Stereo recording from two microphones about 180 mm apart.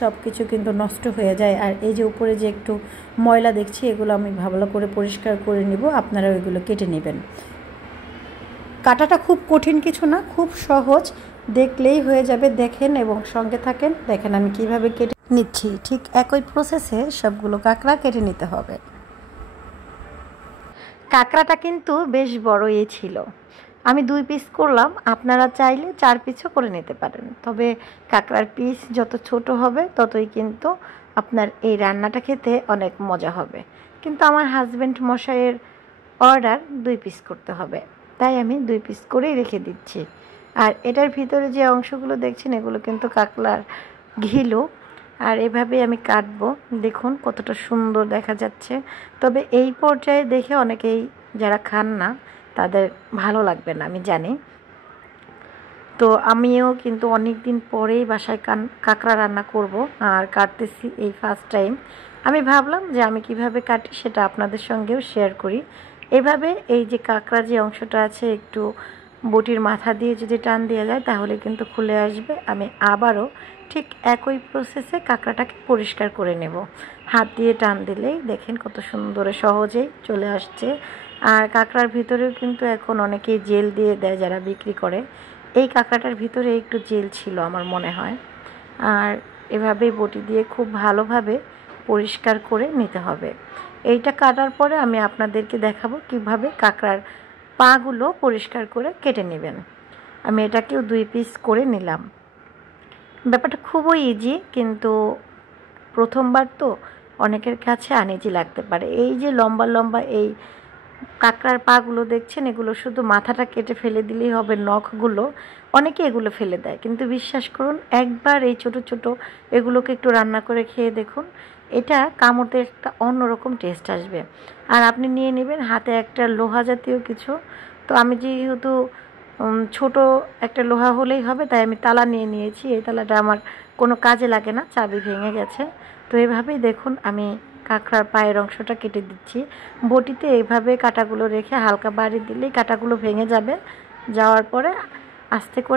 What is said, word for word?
সব কিছু কিন্তু নষ্ট হয়ে যায়। আর এই যে উপরে যে একটু ময়লা দেখছি এগুলো আমি ভালো করে পরিষ্কার করে নিব, আপনারা ওইগুলো কেটে নেবেন। কাটাটা খুব কঠিন কিছু না, খুব সহজ, দেখলেই হয়ে যাবে। দেখেন এবং সঙ্গে থাকেন, দেখেন আমি কিভাবে কেটে নিচ্ছি। ঠিক একই প্রসেসে সবগুলো কাঁকড়া কেটে নিতে হবে। কাঁকড়াটা কিন্তু বেশ বড়ই ছিল, আমি দুই পিস করলাম, আপনারা চাইলে চার পিসও করে নিতে পারেন। তবে কাঁকড়ার পিস যত ছোট হবে ততই কিন্তু আপনার এই রান্নাটা খেতে অনেক মজা হবে। কিন্তু আমার হাজব্যান্ড মশাইয়ের অর্ডার দুই পিস করতে হবে, তাই আমি দুই পিস করেই রেখে দিচ্ছি। আর এটার ভিতরে যে অংশগুলো দেখছেন এগুলো কিন্তু কাঁকড়ার ঘিলু, আর এভাবেই আমি কাটবো। দেখুন কতটা সুন্দর দেখা যাচ্ছে। তবে এই পর্যায়ে দেখে অনেকেই যারা খান না তাদের ভালো লাগবে না, আমি জানি। তো আমিও কিন্তু অনেক দিন পরেই বাসায় কাঁকড়া রান্না করব, আর কাটতেছি এই ফার্স্ট টাইম। আমি ভাবলাম যে আমি কিভাবে কাটি সেটা আপনাদের সঙ্গেও শেয়ার করি। এভাবে এই যে কাঁকড়া যে অংশটা আছে একটু বটির মাথা দিয়ে যদি টান দেওয়া যায় তাহলে কিন্তু খুলে আসবে। আমি আবারও ঠিক একই প্রসেসে কাঁকড়াটাকে পরিষ্কার করে নেব। হাত দিয়ে টান দিলেই দেখেন কত সুন্দর সহজেই চলে আসছে। আর কাঁকড়ার ভিতরেও কিন্তু এখন অনেকেই জেল দিয়ে দেয় যারা বিক্রি করে। এই কাঁকড়াটার ভিতরে একটু জেল ছিল আমার মনে হয়। আর এভাবেই বটি দিয়ে খুব ভালোভাবে পরিষ্কার করে নিতে হবে। এইটা কাটার পরে আমি আপনাদেরকে দেখাবো কিভাবে কাঁকড়ার পাগুলো পরিষ্কার করে কেটে নেবেন। আমি এটাকেও দুই পিস করে নিলাম। ব্যাপারটা খুবই ইজি, কিন্তু প্রথমবার তো অনেকের কাছে আনইজি লাগতে পারে। এই যে লম্বা লম্বা এই কাঁকড়ার পাগুলো দেখছেন, এগুলো শুধু মাথাটা কেটে ফেলে দিলেই হবে। নখগুলো অনেকে এগুলো ফেলে দেয়, কিন্তু বিশ্বাস করুন একবার এই ছোট ছোট এগুলোকে একটু রান্না করে খেয়ে দেখুন, এটা কামড়তে একটা অন্যরকম টেস্ট আসবে। আর আপনি নিয়ে নেবেন হাতে একটা লোহা জাতীয় কিছু। তো আমি যেহেতু ছোট একটা লোহা হলেই হবে তাই আমি তালা নিয়ে নিয়েছি। এই তালাটা আমার কোনো কাজে লাগে না, চাবি ভেঙে গেছে। তো এইভাবেই দেখুন আমি কাঁকড়ার পায়ের অংশটা কেটে দিচ্ছি। বটিতে এইভাবে কাঁটাগুলো রেখে হালকা বাড়ি দিলেই কাঁটাগুলো ভেঙে যাবে। যাওয়ার পরে আস্তে করে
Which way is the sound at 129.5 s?
10° right (ahead or behind).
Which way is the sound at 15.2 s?
20° right (ahead or behind).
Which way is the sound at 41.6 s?
10° right (ahead or behind).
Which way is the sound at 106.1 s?
10° right (ahead or behind).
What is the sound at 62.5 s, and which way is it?
A woman's voice, 5° right (ahead or behind).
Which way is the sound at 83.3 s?
10° right (ahead or behind).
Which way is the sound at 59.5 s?
25° right (ahead or behind).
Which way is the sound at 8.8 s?
Centre (ahead or behind).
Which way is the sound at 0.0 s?
10° left (ahead or behind).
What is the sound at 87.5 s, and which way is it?
Speech, 20° right (ahead or behind).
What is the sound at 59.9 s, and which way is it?
Speech, 10° right (ahead or behind).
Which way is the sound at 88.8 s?
10° right (ahead or behind).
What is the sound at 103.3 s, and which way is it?
A woman's voice, 10° right (ahead or behind).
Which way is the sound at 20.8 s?
15° right (ahead or behind).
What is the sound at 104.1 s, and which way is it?
A woman's voice, 10° right (ahead or behind).